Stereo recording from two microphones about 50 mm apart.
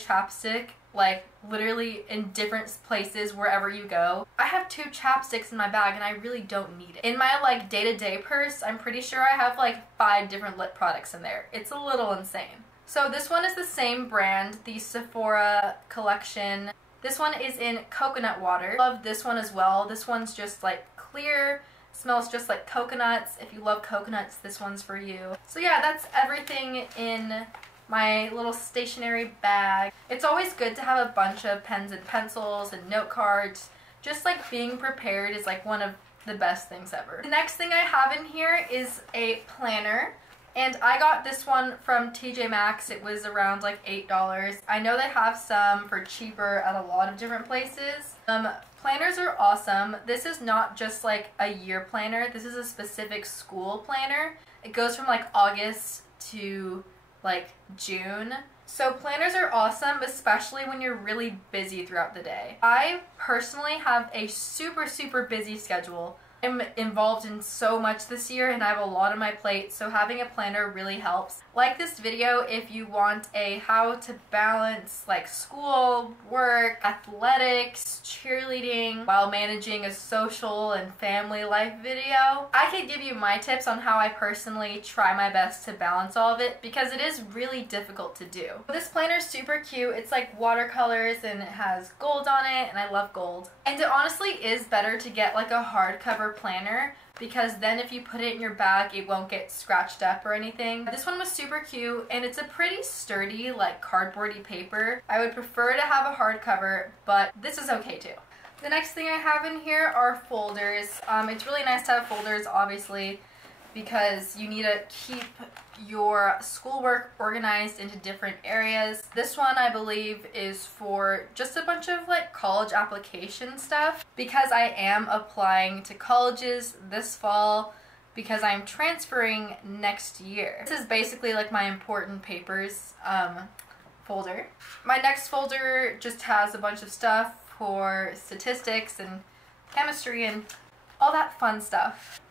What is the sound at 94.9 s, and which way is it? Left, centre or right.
A woman's voice, centre.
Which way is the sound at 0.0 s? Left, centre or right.
Centre.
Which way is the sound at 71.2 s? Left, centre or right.
Centre.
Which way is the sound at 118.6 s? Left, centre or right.
Centre.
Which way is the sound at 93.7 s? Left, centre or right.
Centre.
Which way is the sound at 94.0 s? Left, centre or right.
Centre.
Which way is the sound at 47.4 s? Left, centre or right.
Centre.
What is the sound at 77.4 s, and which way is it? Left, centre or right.
Speech, left.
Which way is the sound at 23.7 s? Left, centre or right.
Centre.